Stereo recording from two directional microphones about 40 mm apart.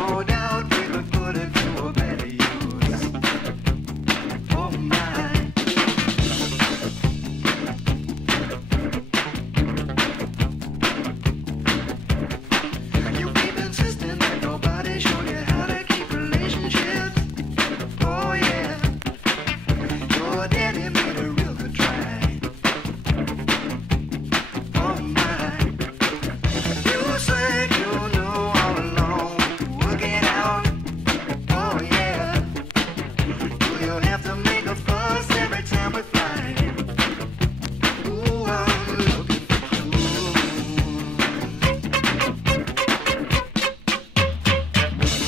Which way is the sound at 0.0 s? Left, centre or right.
Left.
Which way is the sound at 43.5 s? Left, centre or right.
Left.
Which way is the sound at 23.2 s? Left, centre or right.
Left.